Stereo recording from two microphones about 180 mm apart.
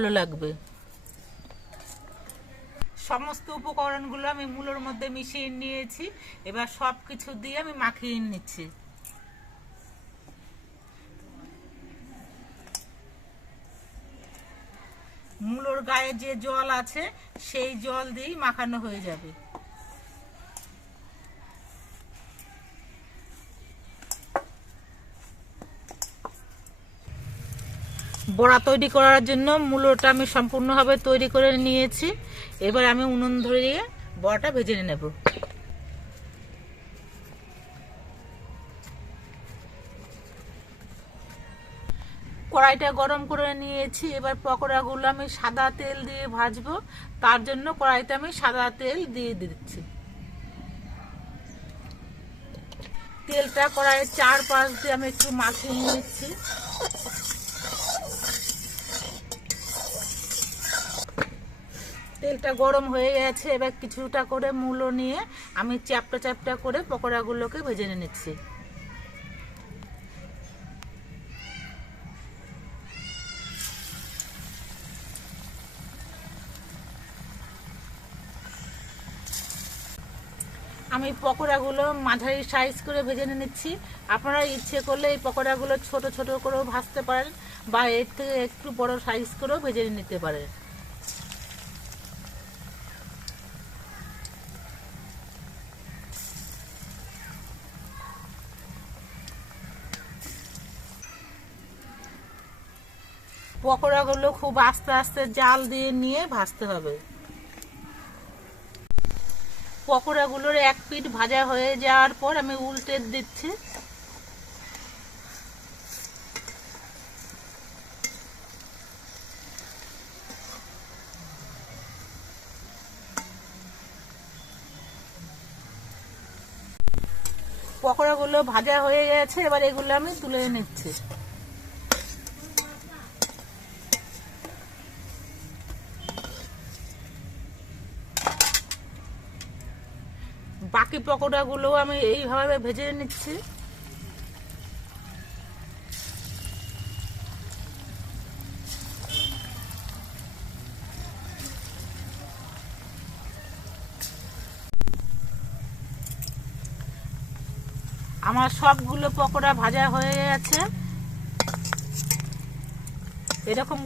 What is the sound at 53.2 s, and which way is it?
Speech, centre (ahead or behind).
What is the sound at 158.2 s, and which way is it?
Speech, 5° right (ahead or behind).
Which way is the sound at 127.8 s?
15° right (ahead or behind).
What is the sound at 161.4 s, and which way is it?
Cutlery, 15° right (ahead or behind).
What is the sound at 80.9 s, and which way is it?
Speech, centre (ahead or behind).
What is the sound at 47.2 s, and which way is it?
Speech, 5° right (ahead or behind).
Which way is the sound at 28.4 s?
5° right (ahead or behind).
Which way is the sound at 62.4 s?
Centre (ahead or behind).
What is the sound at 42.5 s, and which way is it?
A woman's voice, 5° right (ahead or behind).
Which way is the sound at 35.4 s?
15° right (ahead or behind).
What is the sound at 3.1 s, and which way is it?
A man's voice, centre (ahead or behind).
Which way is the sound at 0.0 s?
5° right (ahead or behind).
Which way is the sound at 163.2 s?
15° right (ahead or behind).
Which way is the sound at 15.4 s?
Centre (ahead or behind).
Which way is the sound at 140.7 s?
5° right (ahead or behind).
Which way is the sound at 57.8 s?
Centre (ahead or behind).